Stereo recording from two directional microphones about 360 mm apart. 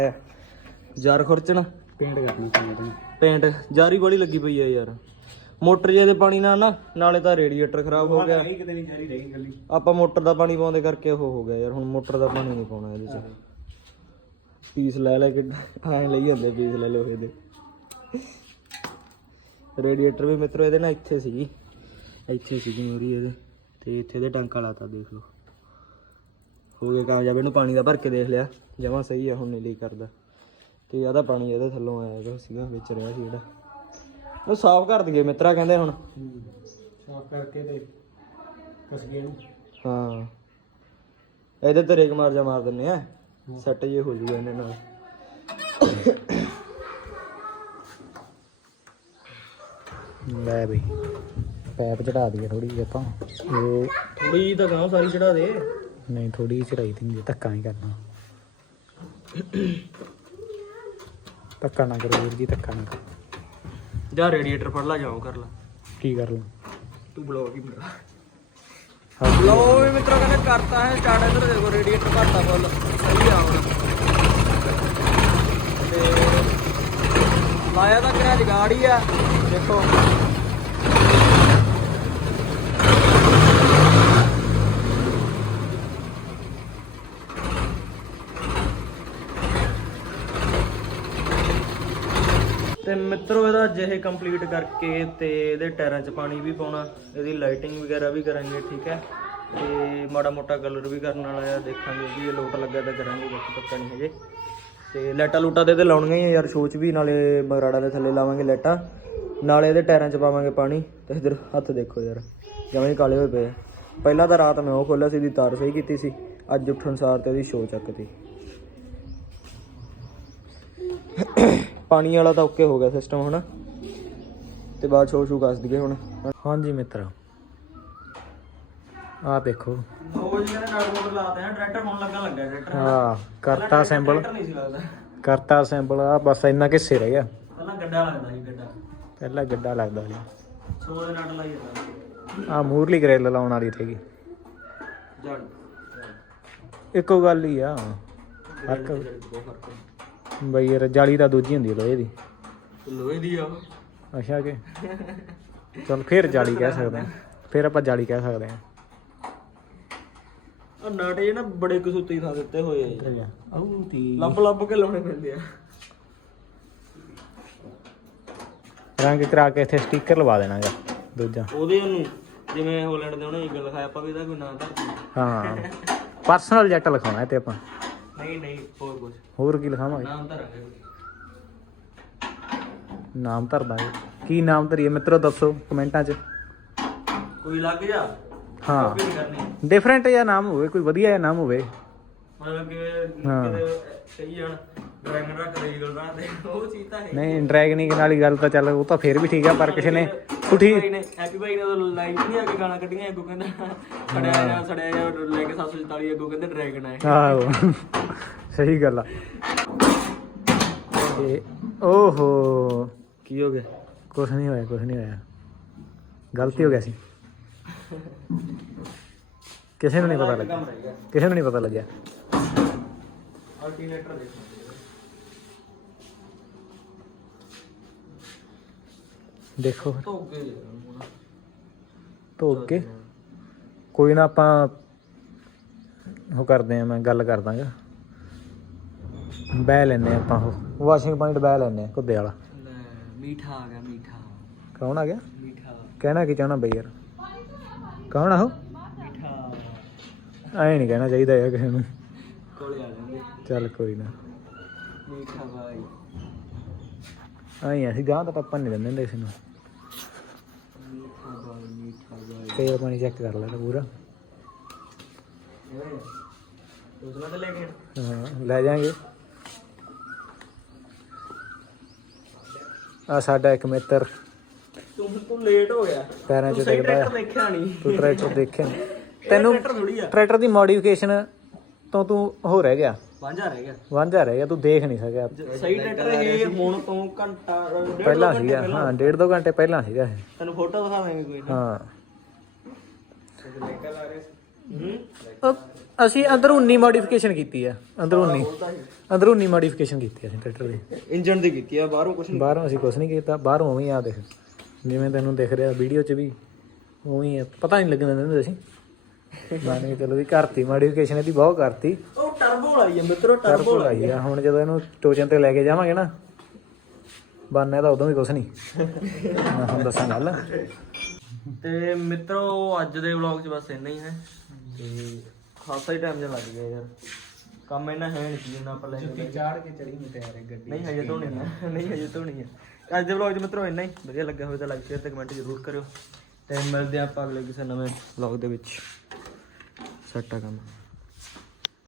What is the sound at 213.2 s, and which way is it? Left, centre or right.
A man's voice, right.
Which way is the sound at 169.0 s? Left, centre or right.
Centre.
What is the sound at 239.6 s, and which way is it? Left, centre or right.
A man's voice, centre.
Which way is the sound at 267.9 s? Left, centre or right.
Centre.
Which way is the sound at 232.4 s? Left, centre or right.
Centre.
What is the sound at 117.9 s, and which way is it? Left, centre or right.
Pigeon, centre.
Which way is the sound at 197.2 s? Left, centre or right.
Centre.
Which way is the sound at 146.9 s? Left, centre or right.
Centre.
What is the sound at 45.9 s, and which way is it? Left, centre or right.
Cough, centre.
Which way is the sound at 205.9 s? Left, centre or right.
Centre.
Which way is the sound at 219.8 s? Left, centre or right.
Centre.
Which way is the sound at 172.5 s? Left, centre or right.
Centre.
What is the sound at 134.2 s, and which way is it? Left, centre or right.
Speech, centre.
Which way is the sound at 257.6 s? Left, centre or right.
Centre.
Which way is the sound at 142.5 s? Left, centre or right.
Centre.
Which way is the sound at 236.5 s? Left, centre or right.
Centre.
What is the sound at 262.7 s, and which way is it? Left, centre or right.
Speech, centre.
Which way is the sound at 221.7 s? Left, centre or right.
Right.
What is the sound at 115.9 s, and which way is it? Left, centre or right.
A man's voice, centre.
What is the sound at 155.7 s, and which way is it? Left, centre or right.
Speech, centre.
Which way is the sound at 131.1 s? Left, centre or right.
Centre.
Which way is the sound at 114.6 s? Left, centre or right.
Centre.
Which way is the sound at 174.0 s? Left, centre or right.
Right.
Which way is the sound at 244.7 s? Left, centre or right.
Centre.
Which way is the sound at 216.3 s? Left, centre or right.
Centre.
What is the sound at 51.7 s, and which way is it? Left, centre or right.
Speech, centre.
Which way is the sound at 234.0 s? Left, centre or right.
Centre.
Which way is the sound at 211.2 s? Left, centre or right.
Centre.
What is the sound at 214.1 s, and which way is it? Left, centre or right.
Speech, centre.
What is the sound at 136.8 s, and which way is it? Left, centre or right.
A man's voice, centre.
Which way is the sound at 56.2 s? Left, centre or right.
Centre.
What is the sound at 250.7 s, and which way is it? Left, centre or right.
Speech, centre.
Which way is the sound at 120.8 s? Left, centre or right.
Centre.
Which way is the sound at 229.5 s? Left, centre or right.
Centre.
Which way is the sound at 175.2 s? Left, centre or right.
Centre.